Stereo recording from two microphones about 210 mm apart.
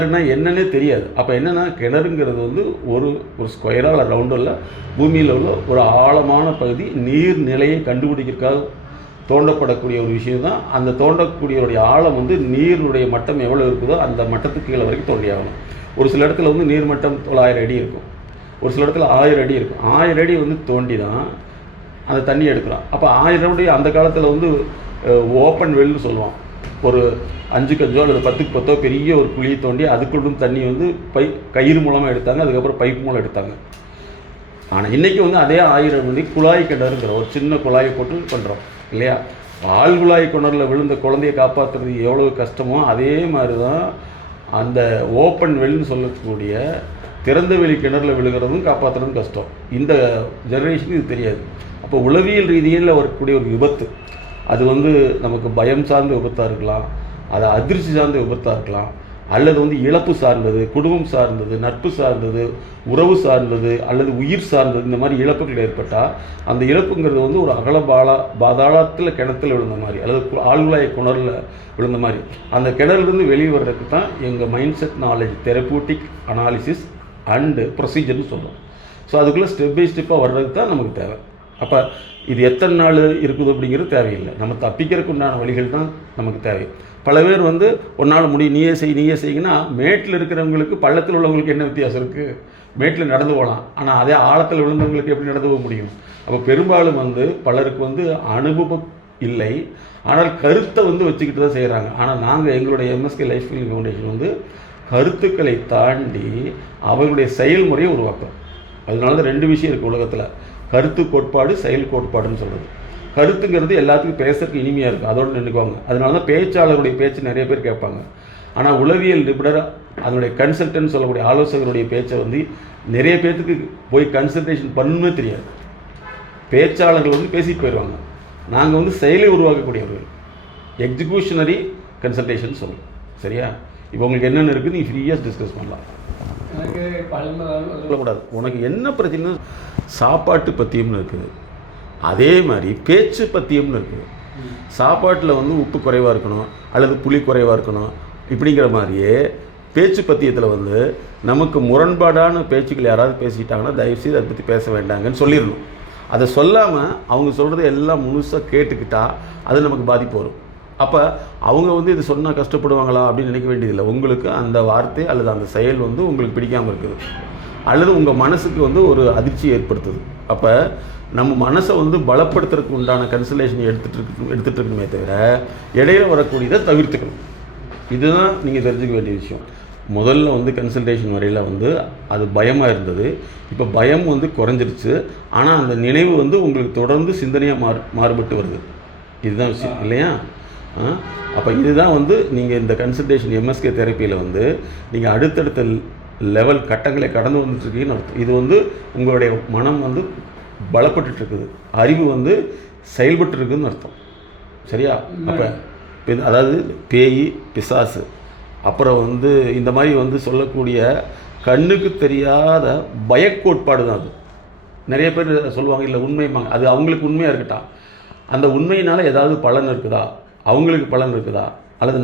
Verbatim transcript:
என்னன்னே தெரியாது. அப்போ என்னென்னா கிணறுங்கிறது வந்து ஒரு ஒரு ஸ்கொயராக இல்லை ரவுண்டில் பூமியில் உள்ள ஒரு ஆழமான பகுதி நீர்நிலையை கண்டுபிடிக்கிறதுக்காக தோண்டப்படக்கூடிய ஒரு விஷயம் தான். அந்த தோண்டக்கூடியவருடைய ஆழம் வந்து நீருடைய மட்டம் எவ்வளோ இருக்குதோ அந்த மட்டத்துக்கு கீழே வரைக்கும் தோண்டி ஆகணும். ஒரு சில இடத்துல வந்து நீர்மட்டம் தொள்ளாயிரம் அடி இருக்கும், ஒரு சில இடத்துல ஆயிரம் அடி இருக்கும். ஆயிரம் அடி வந்து தோண்டி தான் அந்த தண்ணி எடுக்கிறோம். அப்போ ஆயிரம் அடி அந்த காலத்தில் வந்து ஓப்பன் வெல்னு சொல்லுவோம். ஒரு அஞ்சு கஞ்சோ அல்லது பத்துக்கு பத்தோ பெரிய ஒரு குழியை தோண்டி அதுக்குள்ளும் தண்ணி வந்து பை கயிறு மூலமாக எடுத்தாங்க, அதுக்கப்புறம் பைப் மூலம் எடுத்தாங்க. ஆனால் இன்றைக்கி வந்து அதே ஆயிரம் அடி குழாய் கிணறுங்கிற ஒரு சின்ன குழாயை போட்டு பண்ணுறோம் இல்லையா? ஆள் குழாய் கிணறுல விழுந்த குழந்தையை காப்பாற்றுறது எவ்வளோ கஷ்டமோ அதே மாதிரி தான் அந்த ஓப்பன் வெல்னு சொல்லக்கூடிய திறந்த வெளி கிணறுல விழுகிறதும் காப்பாற்றுறதும் கஷ்டம். இந்த ஜெனரேஷனுக்கு இது தெரியாது. அப்போ உளவியல் ரீதியில் வரக்கூடிய ஒரு விபத்து, அது வந்து நமக்கு பயம் சார்ந்த விபத்தாக இருக்கலாம், அது அதிர்ச்சி சார்ந்த விபத்தாக இருக்கலாம், அல்லது வந்து இழப்பு சார்ந்தது, குடும்பம் சார்ந்தது, நட்பு சார்ந்தது, உறவு சார்ந்தது, அல்லது உயிர் சார்ந்தது. இந்த மாதிரி இழப்புகள் ஏற்பட்டால் அந்த இழப்புங்கிறது வந்து ஒரு அகல பாலா பாதாளத்தில் கிணத்துல விழுந்த மாதிரி அல்லது ஆழ்குழாய் கிணறுல விழுந்த மாதிரி. அந்த கிணறுலேருந்து வெளியே வர்றதுக்கு தான் எங்கள் mind set knowledge therapeutic analysis and ப்ரொசீஜர்னு சொல்லுவோம். ஸோ அதுக்குள்ளே ஸ்டெப் பை ஸ்டெப்பாக வர்றதுக்கு தான் நமக்கு தேவை. அப்போ இது எத்தனை நாள் இருக்குது அப்படிங்கிறது தேவையில்லை, நம்ம தப்பிக்கிறதுக்கு உண்டான வழிகள் தான் நமக்கு தேவை. பல பேர் வந்து ஒரு நாள் முடியும் நீயே செய் நீயே செய்யிங்கன்னா மேட்டில் இருக்கிறவங்களுக்கு பள்ளத்தில் உள்ளவங்களுக்கு என்ன வித்தியாசம் இருக்குது? மேட்டில் நடந்து போகலாம், ஆனால் அதே ஆழத்தில் விழுந்தவங்களுக்கு எப்படி நடந்து போக முடியும்? அப்போ பெரும்பாலும் வந்து பலருக்கு வந்து அனுபவம் இல்லை, ஆனால் கருத்தை வந்து வச்சுக்கிட்டு தான் செய்கிறாங்க. ஆனால் நாங்கள் எங்களுடைய எம்எஸ்கே லைஃப் ஹீலிங் ஃபவுண்டேஷன் வந்து கருத்துக்களை தாண்டி அவங்களுடைய செயல்முறையை உருவாக்குறோம். அதனால தான் ரெண்டு விஷயம் இருக்குது உலகத்தில், கருத்து கோட்பாடு, செயல் கோட்பாடுன்னு சொல்கிறது. கருத்துங்கிறது எல்லாத்துக்கும் பேசுறதுக்கு இனிமையாக இருக்கும், அதோடு நின்றுக்குவாங்க. அதனால தான் பேச்சாளருடைய பேச்சு நிறைய பேர் கேட்பாங்க. ஆனால் உளவியல் நிபுணர் அதனுடைய கன்சல்டன்ட் சொல்லக்கூடிய ஆலோசகருடைய பேச்சை வந்து நிறைய பேர்த்துக்கு போய் கன்சல்டேஷன் பண்ணணுமே தெரியாது. பேச்சாளர்கள் வந்து பேசிட்டு போயிடுவாங்க. நாங்கள் வந்து செயலை உருவாக்கக்கூடியவர்கள், எக்ஸிக்யூஷனரி கன்சல்டேஷன் சொல்லுவோம். சரியா? இப்போ உங்களுக்கு என்னென்ன இருக்குது நீங்கள் ஃப்ரீயாக டிஸ்கஸ் பண்ணலாம். எனக்கு சொல்லக்கூடாது உனக்கு என்ன பிரச்சனை, சாப்பாட்டு பத்தியம்னு இருக்குது, அதே மாதிரி பேச்சு பத்தியம்னு இருக்குது. சாப்பாட்டில் வந்து உப்பு குறைவாக இருக்கணும் அல்லது புளி குறைவாக இருக்கணும் இப்படிங்கிற மாதிரியே பேச்சு பத்தியத்தில் வந்து நமக்கு முரண்பாடான பேச்சுக்கள் யாராவது பேசிட்டாங்கன்னா தயவுசெய்து அதை பற்றி பேச வேண்டாங்கன்னு சொல்லிடணும். அதை சொல்லாமல் அவங்க சொல்கிறத எல்லாம் முழுசாக கேட்டுக்கிட்டால் அது நமக்கு பாதிப்பு வரும். அப்போ அவங்க வந்து இது சொன்னால் கஷ்டப்படுவாங்களா அப்படின்னு நினைக்க வேண்டியதில்லை. உங்களுக்கு அந்த வார்த்தை அல்லது அந்த செயல் வந்து உங்களுக்கு பிடிக்காமல் இருக்குது அல்லது உங்கள் மனசுக்கு வந்து ஒரு அதிர்ச்சி ஏற்படுத்துது. அப்போ நம்ம மனசை வந்து பலப்படுத்துறதுக்கு உண்டான கன்சல்டேஷன் எடுத்துகிட்டு இருக்கு எடுத்துகிட்டு இருக்கணுமே தவிர இடையில வரக்கூடியதை தவிர்த்துக்கணும். இதுதான் நீங்கள் தெரிஞ்சுக்க வேண்டிய விஷயம். முதல்ல வந்து கன்சல்டேஷன் வரையில் வந்து அது பயமாக இருந்தது, இப்போ பயம் வந்து குறைஞ்சிருச்சு. ஆனால் அந்த நினைவு வந்து உங்களுக்கு தொடர்ந்து சிந்தனையாக மாறு மாறுபட்டு வருது. இதுதான் விஷயம் இல்லையா? அப்போ இதுதான் வந்து நீங்கள் இந்த கன்சல்டேஷன் எம்எஸ்கே தெரப்பியில் வந்து நீங்கள் அடுத்தடுத்த லெவல் கட்டங்களை கடந்து வந்துட்டுருக்கீங்கன்னு அர்த்தம். இது வந்து உங்களுடைய மனம் வந்து பலப்பட்டுருக்குது, அறிவு வந்து செயல்பட்டு இருக்குதுன்னு அர்த்தம். சரியா? அப்போ அதாவது பேய், பிசாசு, அப்புறம் வந்து இந்த மாதிரி வந்து சொல்லக்கூடிய கண்ணுக்கு தெரியாத பயக்கோட்பாடு தான் அது. நிறைய பேர் சொல்லுவாங்க இல்லை உண்மைமாங்க, அது அவங்களுக்கு உண்மையாக இருக்கட்டா, அந்த உண்மையினால் ஏதாவது பலன் இருக்குதா, அவங்களுக்கு பலன் இருக்குதா, அல்லது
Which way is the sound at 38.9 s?
45° right (ahead or behind).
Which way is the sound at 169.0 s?
75° right (ahead or behind).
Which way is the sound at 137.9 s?
60° right (ahead or behind).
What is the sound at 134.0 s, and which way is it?
A man's voice, 50° right (ahead or behind).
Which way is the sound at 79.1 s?
45° right (ahead or behind).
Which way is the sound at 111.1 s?
45° right (ahead or behind).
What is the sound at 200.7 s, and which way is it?
A man's voice, 50° right (ahead or behind).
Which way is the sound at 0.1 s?
50° right (ahead or behind).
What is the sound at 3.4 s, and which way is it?
Speech, 50° right (ahead or behind).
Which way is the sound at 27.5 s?
45° right (ahead or behind).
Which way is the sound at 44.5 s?
50° right (ahead or behind).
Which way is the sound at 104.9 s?
50° right (ahead or behind).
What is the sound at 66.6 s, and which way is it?
A man's voice, 50° right (ahead or behind).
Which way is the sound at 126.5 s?
50° right (ahead or behind).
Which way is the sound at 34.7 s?
50° right (ahead or behind).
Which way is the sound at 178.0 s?
55° right (ahead or behind).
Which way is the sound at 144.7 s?
70° right (ahead or behind).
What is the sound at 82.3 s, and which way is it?
A man's voice, 50° right (ahead or behind).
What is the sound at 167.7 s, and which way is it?
A man's voice, 80° right.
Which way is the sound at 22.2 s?
50° right (ahead or behind).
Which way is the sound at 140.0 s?
75° right (ahead or behind).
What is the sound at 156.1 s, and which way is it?
A man's voice, 65° right (ahead or behind).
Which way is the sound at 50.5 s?
50° right (ahead or behind).